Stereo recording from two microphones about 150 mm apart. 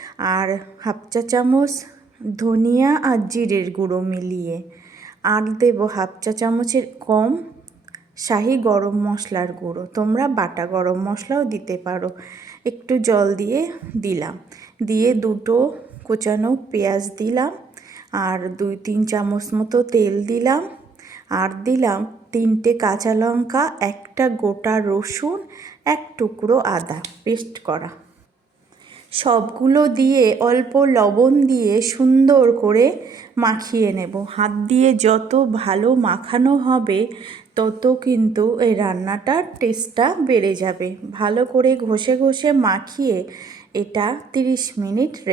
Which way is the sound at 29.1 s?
35° right (ahead or behind).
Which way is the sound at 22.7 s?
25° right (ahead or behind).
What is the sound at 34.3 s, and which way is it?
A woman's voice, 50° right (ahead or behind).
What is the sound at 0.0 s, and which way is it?
A woman's voice, 25° right (ahead or behind).